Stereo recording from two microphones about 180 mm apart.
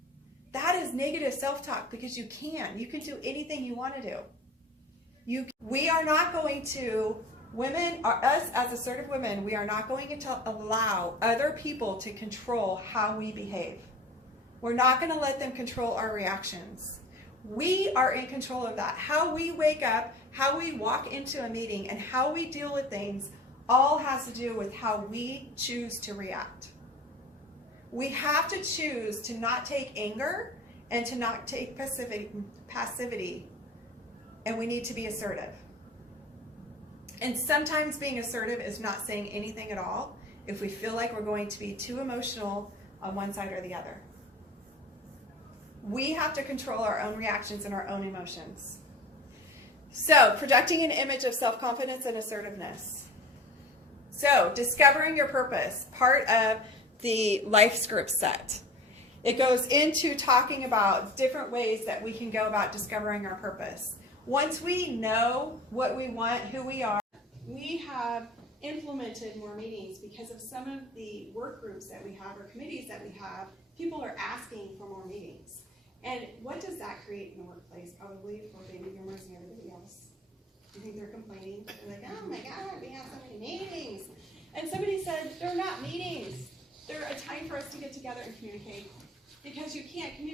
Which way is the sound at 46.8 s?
10° right (ahead or behind).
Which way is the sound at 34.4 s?
15° right (ahead or behind).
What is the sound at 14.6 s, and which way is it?
A woman's voice, 15° right (ahead or behind).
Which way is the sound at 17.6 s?
15° right (ahead or behind).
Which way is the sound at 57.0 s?
35° right (ahead or behind).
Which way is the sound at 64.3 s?
15° right (ahead or behind).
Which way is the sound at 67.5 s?
Centre (ahead or behind).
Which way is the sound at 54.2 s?
15° right (ahead or behind).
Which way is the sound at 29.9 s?
10° right (ahead or behind).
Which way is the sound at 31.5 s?
10° right (ahead or behind).